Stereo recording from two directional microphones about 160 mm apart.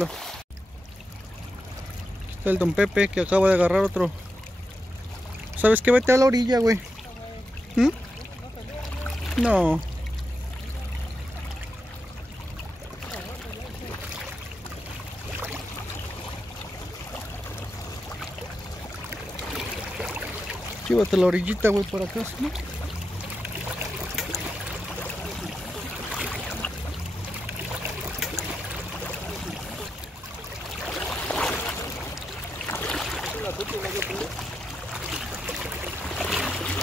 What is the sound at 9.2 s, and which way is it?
Speech, centre (ahead or behind).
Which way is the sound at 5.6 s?
10° right (ahead or behind).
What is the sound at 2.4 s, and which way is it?
Speech, 10° right (ahead or behind).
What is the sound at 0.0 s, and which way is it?
Boat, centre (ahead or behind).